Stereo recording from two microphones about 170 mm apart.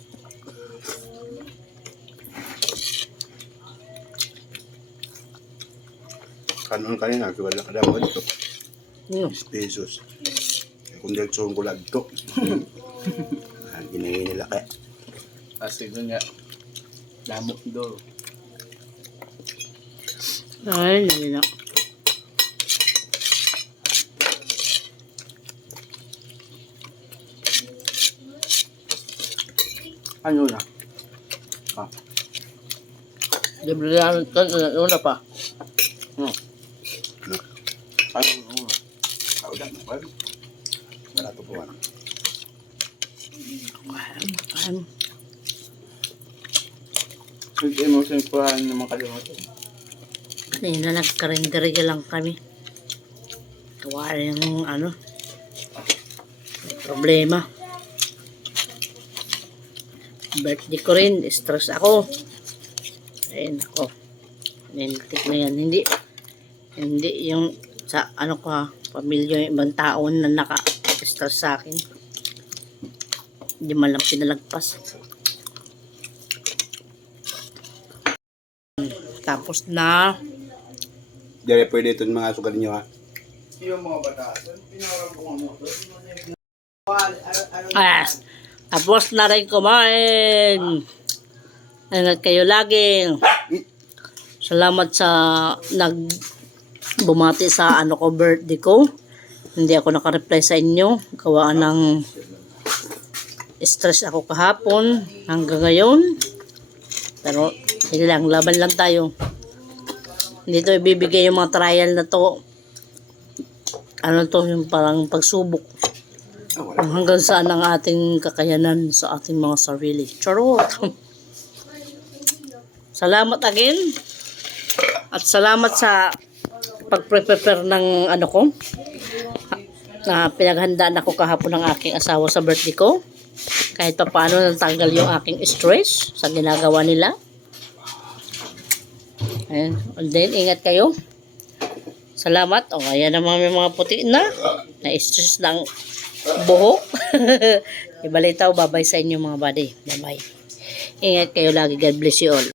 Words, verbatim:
Kanon kanina, kiwala ka daw ito. Mm. Pesos. Kung diretsong ko lang ito. Ginayin nila kaya. Kasi doon nga, lamok doon. Ay, hindi na. Ano na? Ah. Libre namin kan, ano na pa? Hmm. Ano? Ano? Ano? Ako dyan, ako dyan. Wala ito po, ano? Ano? Hindi mo sinipurahan naman kalimutan. Kanina nagkarinderiga lang kami. Kawala yung ano. Problema. Birthday ko rin. Stress ako. Ayun ako. Nintik na yan. Hindi. Hindi yung sa ano ko ha. Pamilya yung ibang tao na naka-stress sa akin. Hindi man lang pinalagpas. Tapos na. Dari pwede ito mga sugal nyo ha. Yung mga batasan. Pinarang ko mga motor. Ah. Tapos na rin kumain. Ingat kayo lagi. Salamat sa nag bumati sa ano ko birthday ko. Hindi ako nakareply sa inyo. Gawaan ng stress ako kahapon hanggang ngayon. Pero sige lang, laban lang tayo. Dito ibibigay yung mga trial na to. Ano to, yung parang pagsubok. Hanggang saan ang ating kakayanan sa ating mga sarili. Charot! Salamat again. At salamat sa pag-prepare ng ano ko. Na pinaghandaan ako kahapon ng aking asawa sa birthday ko. Kahit pa paano natanggal yung aking stress sa ginagawa nila. Ayan. And then, ingat kayo. Salamat. O, ayan naman may mga puti na. Na-stress ng buhok. Ibalitaw, babay sa inyo mga buddy. Bye-bye. Ingat kayo lagi. God bless you all.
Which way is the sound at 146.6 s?
5° right (ahead or behind).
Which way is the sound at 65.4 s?
20° right (ahead or behind).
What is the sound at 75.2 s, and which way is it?
Chewing, 10° right (ahead or behind).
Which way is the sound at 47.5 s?
5° right (ahead or behind).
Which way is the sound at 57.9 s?
15° right (ahead or behind).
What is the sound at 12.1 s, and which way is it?
Cutlery, 15° right (ahead or behind).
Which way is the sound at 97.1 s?
10° right (ahead or behind).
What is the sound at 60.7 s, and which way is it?
Speech, 10° right (ahead or behind).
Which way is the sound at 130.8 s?
20° right (ahead or behind).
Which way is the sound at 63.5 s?
15° right (ahead or behind).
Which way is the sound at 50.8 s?
10° right (ahead or behind).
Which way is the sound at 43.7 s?
5° right (ahead or behind).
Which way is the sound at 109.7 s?
10° right (ahead or behind).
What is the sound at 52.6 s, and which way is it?
Chewing, 20° right (ahead or behind).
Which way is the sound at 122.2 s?
10° right (ahead or behind).